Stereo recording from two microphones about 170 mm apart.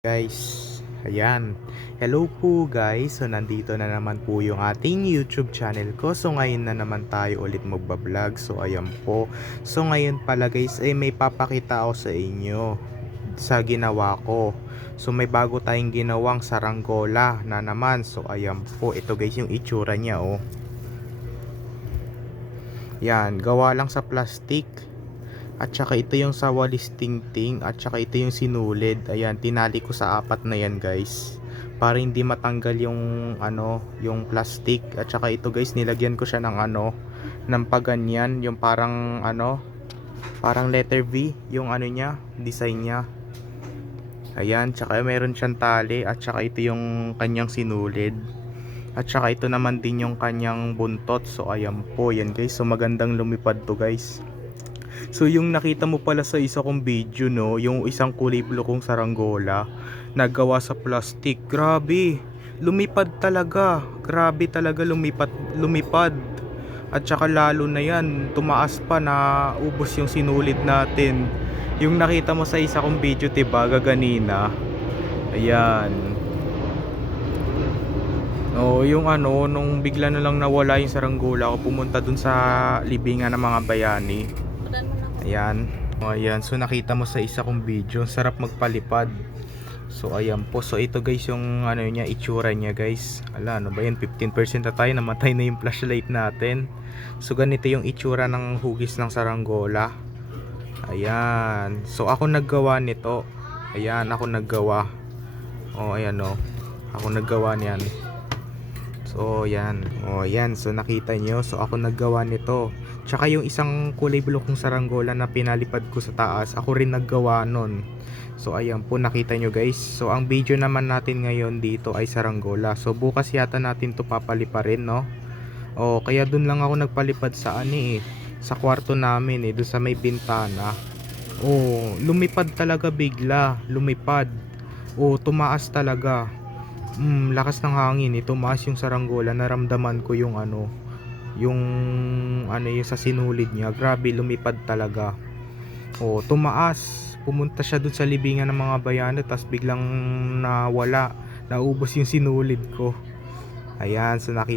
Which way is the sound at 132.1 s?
5° left (ahead or behind).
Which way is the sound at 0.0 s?
25° left (ahead or behind).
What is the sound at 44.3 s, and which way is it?
Speech, 25° left (ahead or behind).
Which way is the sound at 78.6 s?
5° right (ahead or behind).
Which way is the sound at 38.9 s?
10° left (ahead or behind).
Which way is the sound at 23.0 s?
20° left (ahead or behind).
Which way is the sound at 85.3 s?
10° left (ahead or behind).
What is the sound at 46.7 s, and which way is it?
Mantra, 5° right (ahead or behind).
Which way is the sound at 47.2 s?
Centre (ahead or behind).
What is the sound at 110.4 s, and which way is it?
Speech, 20° left (ahead or behind).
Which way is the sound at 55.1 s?
15° left (ahead or behind).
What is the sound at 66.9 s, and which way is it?
Speech, centre (ahead or behind).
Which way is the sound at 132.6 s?
10° left (ahead or behind).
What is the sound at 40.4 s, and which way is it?
A man's voice, 30° left (ahead or behind).